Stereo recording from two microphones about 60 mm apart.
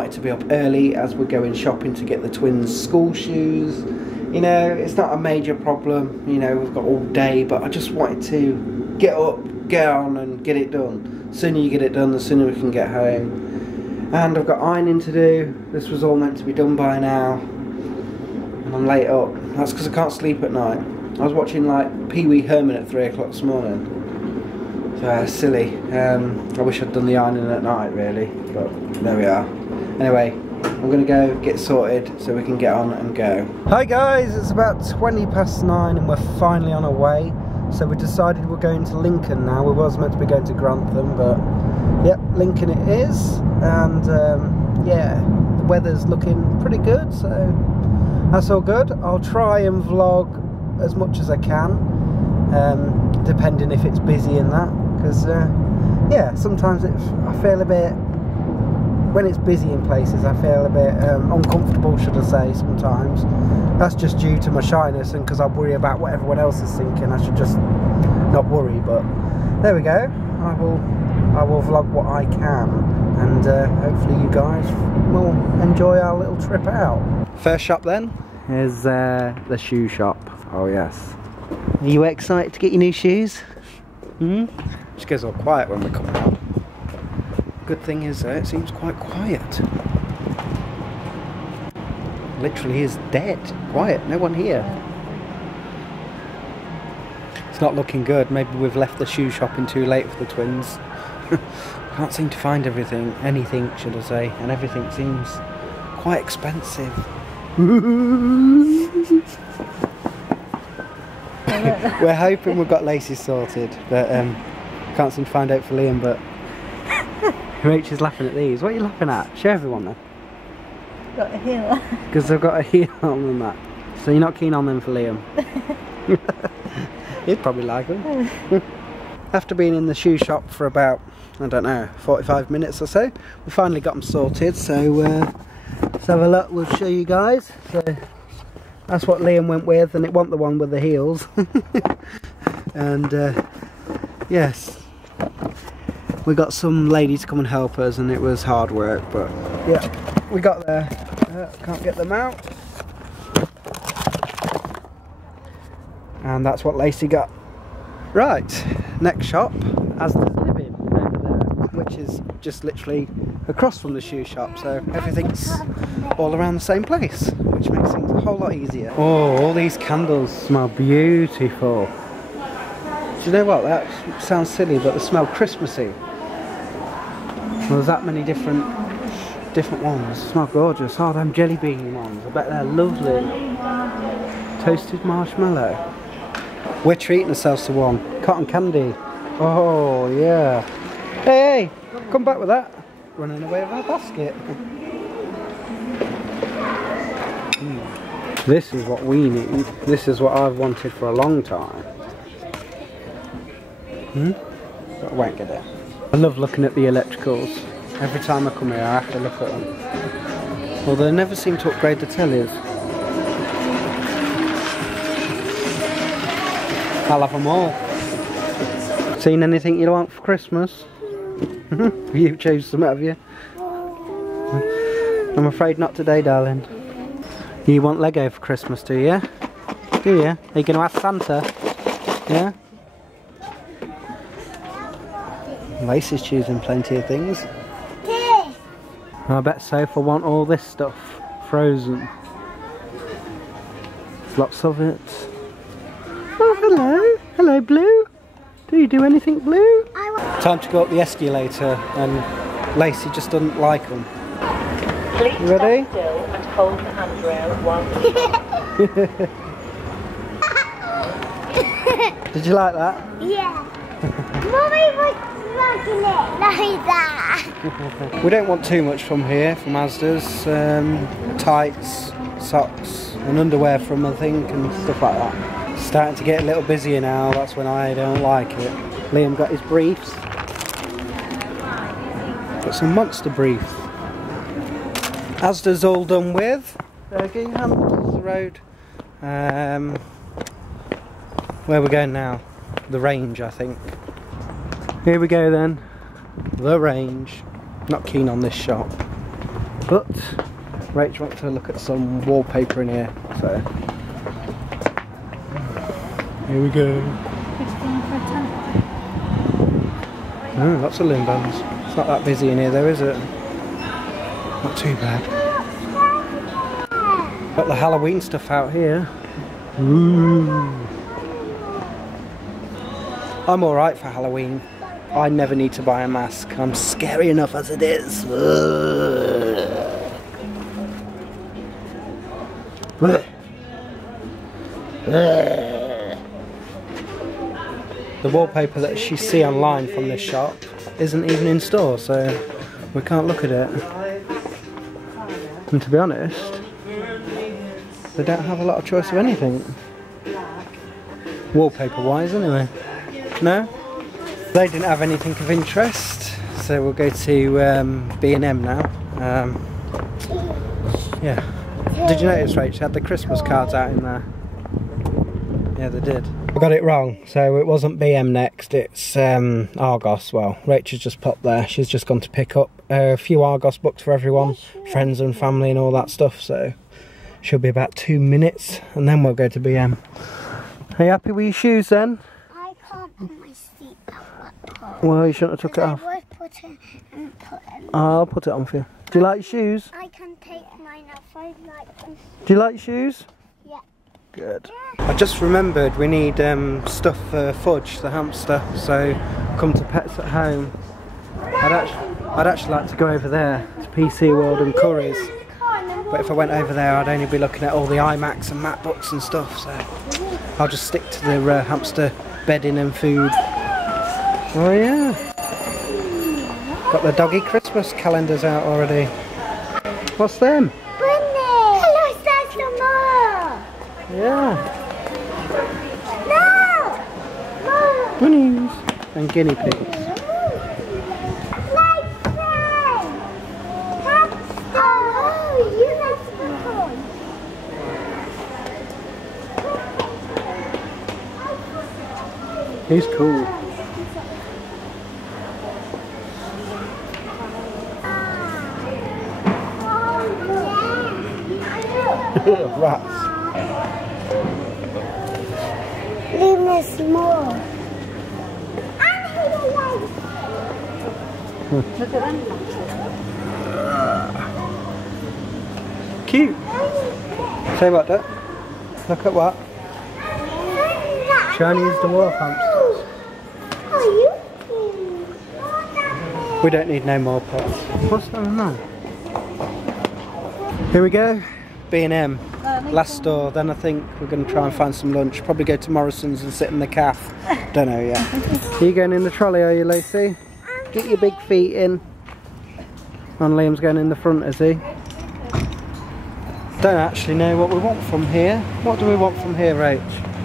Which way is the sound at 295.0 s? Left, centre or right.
Left.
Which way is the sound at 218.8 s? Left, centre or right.
Left.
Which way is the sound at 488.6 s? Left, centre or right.
Left.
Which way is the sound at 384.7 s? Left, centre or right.
Centre.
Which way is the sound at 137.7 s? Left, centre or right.
Centre.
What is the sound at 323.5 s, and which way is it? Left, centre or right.
Speech, centre.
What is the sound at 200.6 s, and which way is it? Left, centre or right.
Speech, centre.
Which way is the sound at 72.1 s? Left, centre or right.
Centre.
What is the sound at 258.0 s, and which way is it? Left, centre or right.
A child's voice, right.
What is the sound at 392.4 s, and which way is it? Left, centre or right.
Speech, left.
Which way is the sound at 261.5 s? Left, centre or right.
Left.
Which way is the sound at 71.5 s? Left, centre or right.
Centre.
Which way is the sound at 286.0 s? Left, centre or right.
Centre.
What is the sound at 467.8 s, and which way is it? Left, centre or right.
Speech, centre.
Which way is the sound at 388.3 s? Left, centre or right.
Left.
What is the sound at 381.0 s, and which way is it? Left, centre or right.
Speech, left.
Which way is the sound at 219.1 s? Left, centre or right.
Centre.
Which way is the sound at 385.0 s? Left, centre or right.
Left.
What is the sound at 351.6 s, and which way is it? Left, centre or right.
A man's voice, centre.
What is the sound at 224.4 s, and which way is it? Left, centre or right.
Speech, left.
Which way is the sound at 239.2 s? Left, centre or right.
Left.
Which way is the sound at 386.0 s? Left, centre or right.
Centre.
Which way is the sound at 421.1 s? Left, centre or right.
Centre.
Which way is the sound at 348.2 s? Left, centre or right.
Centre.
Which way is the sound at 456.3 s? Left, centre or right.
Right.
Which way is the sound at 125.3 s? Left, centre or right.
Centre.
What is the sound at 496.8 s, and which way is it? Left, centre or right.
Speech, centre.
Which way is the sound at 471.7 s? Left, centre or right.
Left.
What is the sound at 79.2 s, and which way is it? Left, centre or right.
Speech, left.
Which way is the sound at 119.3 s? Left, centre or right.
Centre.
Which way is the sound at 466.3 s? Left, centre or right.
Centre.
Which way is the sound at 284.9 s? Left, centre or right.
Centre.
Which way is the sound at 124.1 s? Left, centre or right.
Centre.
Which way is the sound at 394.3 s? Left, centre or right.
Centre.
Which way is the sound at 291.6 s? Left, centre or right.
Centre.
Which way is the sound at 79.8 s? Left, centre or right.
Left.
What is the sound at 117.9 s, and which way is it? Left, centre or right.
Speech, centre.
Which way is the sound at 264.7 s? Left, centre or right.
Centre.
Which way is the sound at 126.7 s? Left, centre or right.
Centre.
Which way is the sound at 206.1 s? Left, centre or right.
Left.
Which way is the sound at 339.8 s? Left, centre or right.
Centre.